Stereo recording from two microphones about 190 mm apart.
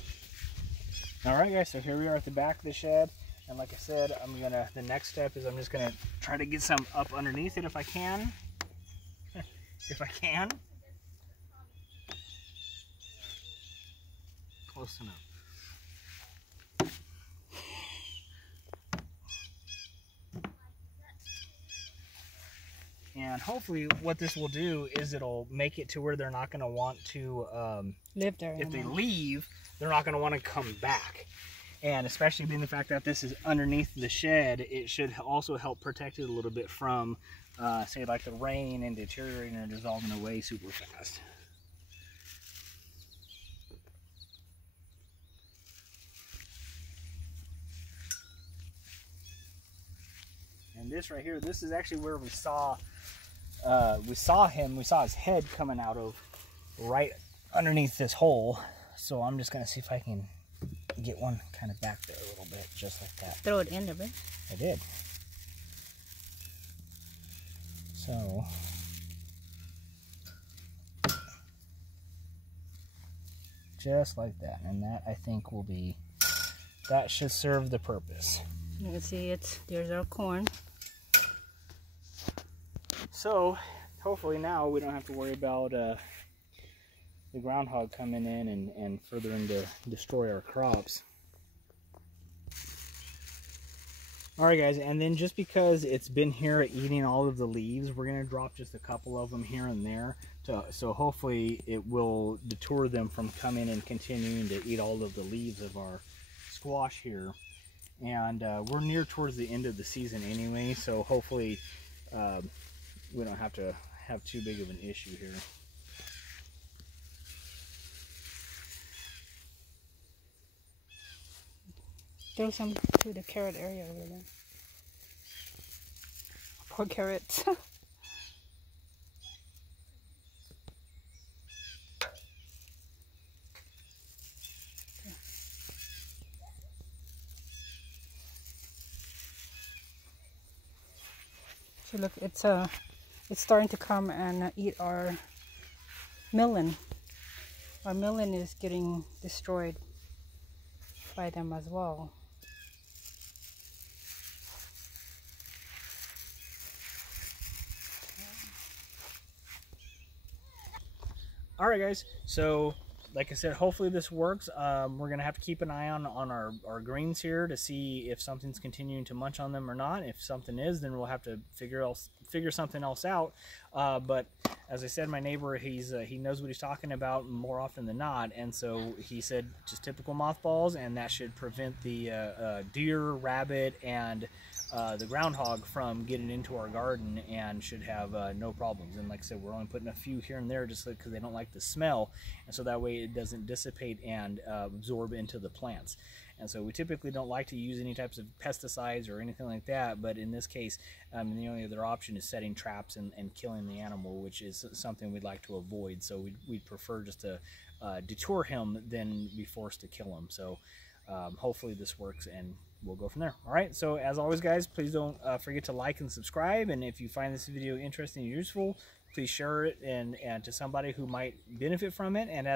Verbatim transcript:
All right, guys, so here we are at the back of the shed. And like I said, I'm gonna, the next step is I'm just gonna try to get some up underneath it if I can. If I can. Close enough. And hopefully what this will do is it'll make it to where they're not going to want to um, live there. If they leave, they're not going to want to come back. And especially being the fact that this is underneath the shed, it should also help protect it a little bit from, uh, say, like the rain and deteriorating and dissolving away super fast. And this right here, this is actually where we saw, uh, we saw him, we saw his head coming out of right underneath this hole. So I'm just going to see if I can get one kind of back there a little bit, just like that. Throw it in a bit. I did. So, just like that. And that, I think, will be, that should serve the purpose. You can see it's, there's our corn. So, hopefully now we don't have to worry about uh, the groundhog coming in and, and furthering to destroy our crops. Alright guys, and then just because it's been here eating all of the leaves, we're going to drop just a couple of them here and there. To, so hopefully it will deter them from coming and continuing to eat all of the leaves of our squash here. And uh, we're near towards the end of the season anyway, so hopefully uh, we don't have to have too big of an issue here. Throw some to the carrot area over there. Poor carrots. So look, it's uh, it's starting to come and uh, eat our melon. Our melon is getting destroyed by them as well. All right, guys. So, like I said, hopefully this works. Um, we're gonna have to keep an eye on on our our greens here to see if something's continuing to munch on them or not. If something is, then we'll have to figure else figure something else out. Uh, but as I said, my neighbor, he's uh, he knows what he's talking about more often than not, and so he said just typical mothballs, and that should prevent the uh, uh, deer, rabbit, and uh, the groundhog from getting into our garden, and should have uh, no problems. And like I said, we're only putting a few here and there just because they don't like the smell, and so that way it doesn't dissipate and uh, absorb into the plants. And so we typically don't like to use any types of pesticides or anything like that, but in this case, um, the only other option is setting traps and, and killing the animal, which is something we'd like to avoid. So we'd, we'd prefer just to uh, deter him than be forced to kill him. So um, hopefully this works, and we'll go from there. All right, so as always, guys, please don't uh, forget to like and subscribe. And if you find this video interesting and useful, please share it and, and to somebody who might benefit from it. And as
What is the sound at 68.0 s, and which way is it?
Speech, 35° right (ahead or behind).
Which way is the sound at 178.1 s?
5° right (ahead or behind).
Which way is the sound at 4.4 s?
25° left (ahead or behind).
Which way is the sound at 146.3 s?
15° left (ahead or behind).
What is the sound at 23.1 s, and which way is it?
Speech, centre (ahead or behind).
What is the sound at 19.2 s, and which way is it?
Squawk, 45° left (ahead or behind).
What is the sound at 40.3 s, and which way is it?
Speech, 10° right (ahead or behind).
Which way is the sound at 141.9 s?
10° left (ahead or behind).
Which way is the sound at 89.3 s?
40° right (ahead or behind).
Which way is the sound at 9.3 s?
10° left (ahead or behind).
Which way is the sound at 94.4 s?
35° left (ahead or behind).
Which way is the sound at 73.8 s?
25° right (ahead or behind).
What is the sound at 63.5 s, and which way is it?
Speech, 5° left (ahead or behind).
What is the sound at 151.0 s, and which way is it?
Speech, 5° left (ahead or behind).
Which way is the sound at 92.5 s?
55° left (ahead or behind).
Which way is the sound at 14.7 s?
15° left (ahead or behind).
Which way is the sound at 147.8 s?
5° left (ahead or behind).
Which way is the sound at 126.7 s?
5° left (ahead or behind).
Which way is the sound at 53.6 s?
35° right (ahead or behind).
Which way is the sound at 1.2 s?
45° left (ahead or behind).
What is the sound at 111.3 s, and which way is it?
Speech, 45° left (ahead or behind).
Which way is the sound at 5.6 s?
Centre (ahead or behind).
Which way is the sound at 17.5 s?
Centre (ahead or behind).